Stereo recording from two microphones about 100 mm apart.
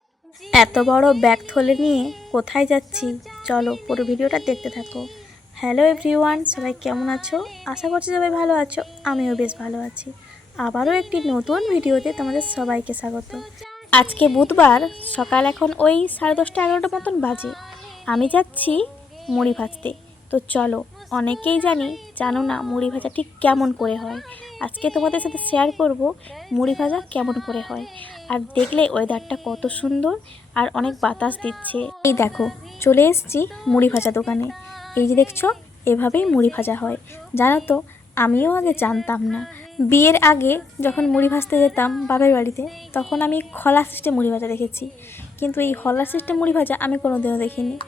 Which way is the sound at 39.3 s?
5° left (ahead or behind).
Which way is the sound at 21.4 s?
15° left (ahead or behind).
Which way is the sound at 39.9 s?
25° left (ahead or behind).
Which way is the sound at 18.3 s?
15° left (ahead or behind).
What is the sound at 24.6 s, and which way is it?
A woman's voice, 15° left (ahead or behind).